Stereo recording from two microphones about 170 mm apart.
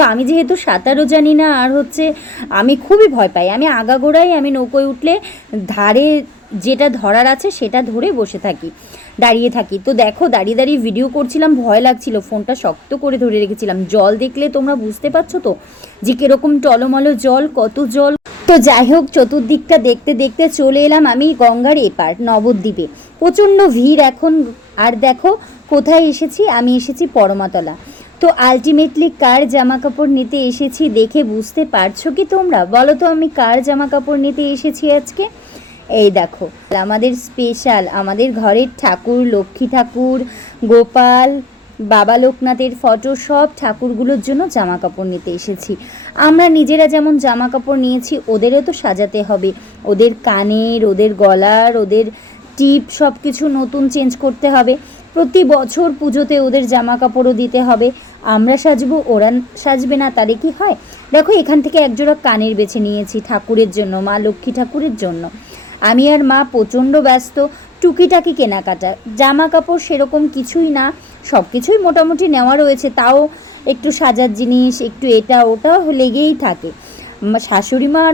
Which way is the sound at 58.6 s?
20° left (ahead or behind).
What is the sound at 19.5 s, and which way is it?
A woman's voice, 15° left (ahead or behind).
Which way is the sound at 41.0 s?
15° left (ahead or behind).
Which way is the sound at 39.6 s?
20° left (ahead or behind).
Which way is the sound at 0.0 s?
15° left (ahead or behind).